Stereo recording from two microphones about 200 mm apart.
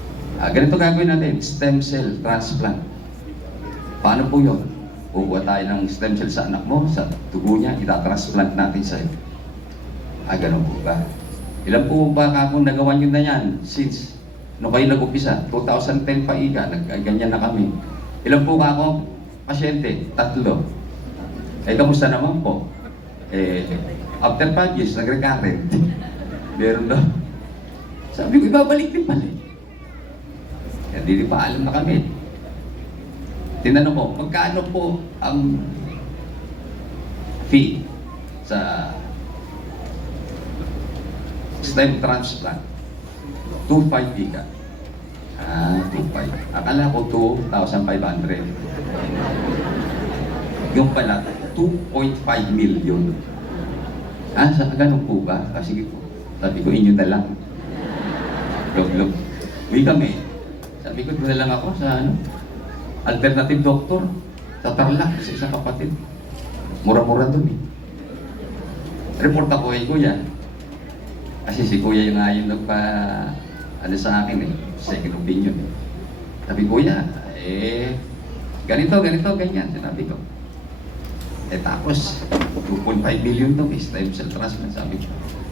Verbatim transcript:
Uh, ganito gagawin natin, stem cell transplant. Paano po yun? Kukuha tayo ng stem cell sa anak mo, sa dugo niya, itatransplant natin sa'yo. Ah, ganun po ba? Ilan po ba kapong nagawa nyo na yan since no kayo nag-upisa? two thousand ten pa ika, nag-ganyan na kami. Ilan po ka ako? Pasyente? Tatlo. Eh, kamusta naman po? Eh, after five years, nag-recurrent. Meron daw. Sabi ko, ibabalik din pala. Hindi pa alam na kami. Tinanong ko, magkano po ang fee sa stem transplant? two five ika. Ah, two five. Akala ko two thousand five hundred. Yung pala, two point five million. Ah, sa ganun po ba? Kasi sabi ko, inyo na lang. Log-log. Uy kami. Sabi ko, doon na lang ako sa ano, alternative doctor. Sa Tarlac, sa isang kapatid. Mura-mura doon eh. Report ako kay Kuya. Kasi si Kuya yung nga yung nagpa, ano sa akin eh, second opinion eh. Sabi, Kuya, eh, ganito, ganito, ganyan. Sinabi ko. Eh tapos, two point five million to, stem cell transplant, sabi ko.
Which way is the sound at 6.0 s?
50° left (ahead or behind).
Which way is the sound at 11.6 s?
50° left (ahead or behind).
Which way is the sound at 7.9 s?
55° left (ahead or behind).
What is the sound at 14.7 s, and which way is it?
A man's voice, 55° left (ahead or behind).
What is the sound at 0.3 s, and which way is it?
A man's voice, 50° left (ahead or behind).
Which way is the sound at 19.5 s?
55° left (ahead or behind).